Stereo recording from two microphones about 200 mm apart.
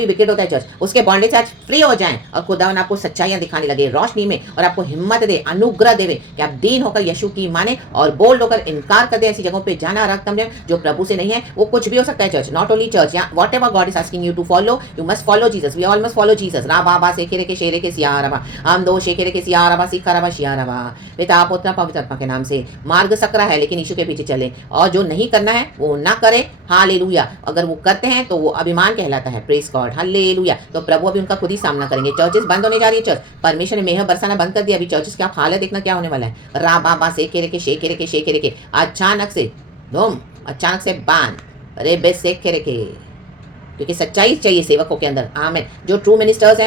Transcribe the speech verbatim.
Wicket होता है church, उसके बॉन्डेज आज फ्री हो जाएं और खुदावन आपको सच्चाइयां दिखाने लगे रोशनी में और आपको हिम्मत दे, अनुग्रह देवे कि आप दीन होकर यीशु की माने और बोल्ड होकर इनकार कर दे ऐसी जगहों पे जाना रखतम जो प्रभु से नहीं है। वो कुछ भी हो सकता है चर्च, नॉट ओनली चर्च, या what ever God is asking you to follow, you must follow Jesus, we all must follow Jesus. रा बाबा से खेरे के शेरे के सियारबा हम दो शेखेरे के सियारबा सिखारबा शियारबा। पिता पुत्र पवित्र आत्मा के नाम से मार्ग सकरा है लेकिन यीशु के पीछे चले और जो नहीं करना है वो ना करे। हालेलुया। अगर वो करते हैं तो वो अभिमान कहलाता है। Praise God. हालेलुया। तो प्रभु अभी उनका खुद ही सामना करेंगे। चर्चेस बंद होने जा रही है। चर्च परमेश्वर ने मेह बरसाना बंद कर दिया। अभी चर्चेस की आप हालत देखना क्या होने वाला है। रा बाबा से केरे के शे केरे के शे केरे के अचानक से धूम अचानक से बान अरे बेस से केरे के, क्योंकि सच्चाई चाहिए सेवकों के अंदर। आमीन। जो ट्रू मिनिस्टर्स हैं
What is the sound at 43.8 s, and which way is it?
Speech, 25° right (ahead or behind).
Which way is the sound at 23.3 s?
20° right (ahead or behind).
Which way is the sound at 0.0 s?
20° right (ahead or behind).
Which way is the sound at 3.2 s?
20° right (ahead or behind).